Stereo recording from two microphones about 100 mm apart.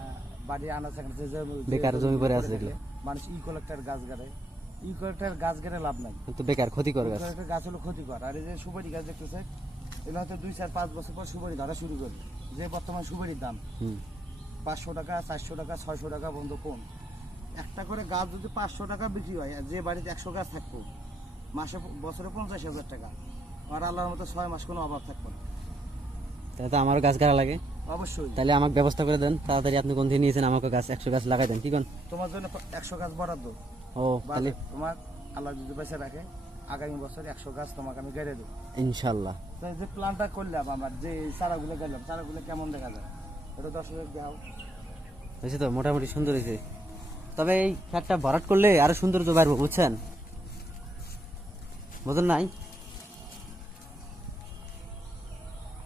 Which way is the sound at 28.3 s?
50° right (ahead or behind).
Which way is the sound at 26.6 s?
90° right.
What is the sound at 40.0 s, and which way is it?
Speech, 20° right (ahead or behind).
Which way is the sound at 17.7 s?
40° right (ahead or behind).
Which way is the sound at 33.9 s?
60° right (ahead or behind).